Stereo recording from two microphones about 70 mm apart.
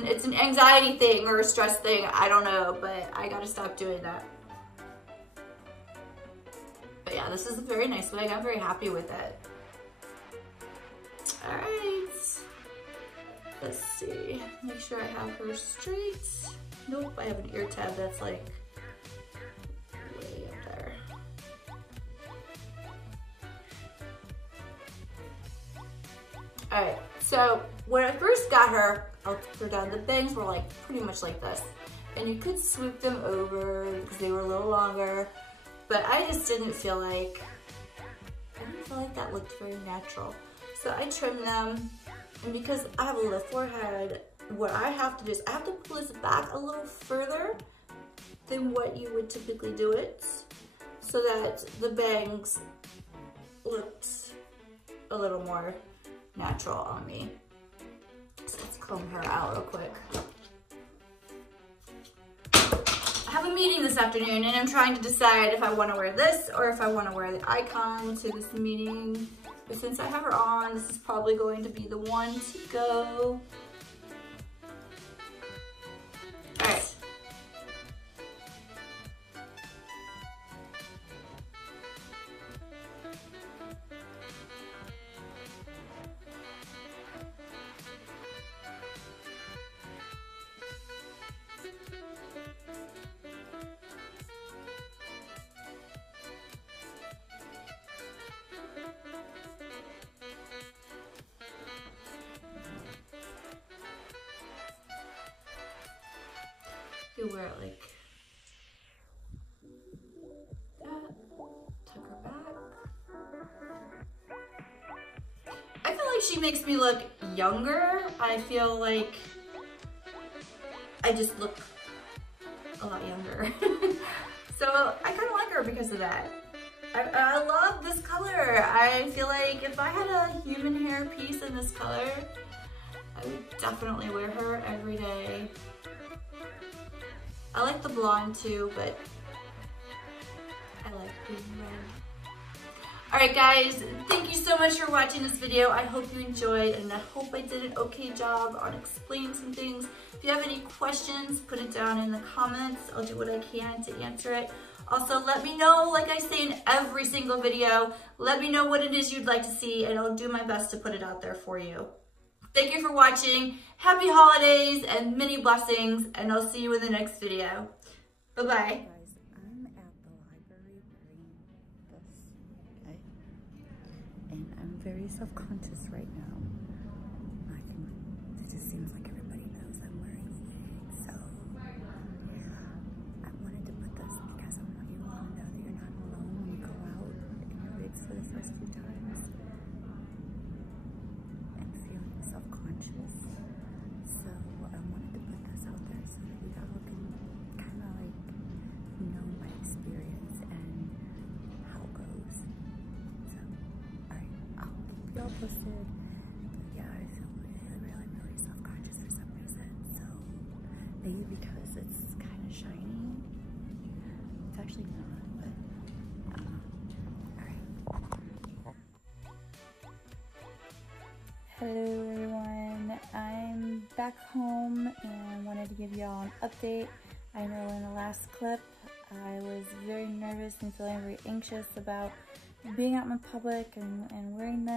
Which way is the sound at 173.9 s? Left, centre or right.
Right.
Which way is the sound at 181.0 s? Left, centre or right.
Right.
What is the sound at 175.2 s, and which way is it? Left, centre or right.
A woman's voice, centre.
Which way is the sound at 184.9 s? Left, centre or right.
Right.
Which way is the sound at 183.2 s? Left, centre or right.
Right.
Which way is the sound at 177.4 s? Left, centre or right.
Right.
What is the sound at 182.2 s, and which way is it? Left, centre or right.
Vehicle, right.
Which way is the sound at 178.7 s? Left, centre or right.
Right.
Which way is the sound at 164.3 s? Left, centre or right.
Centre.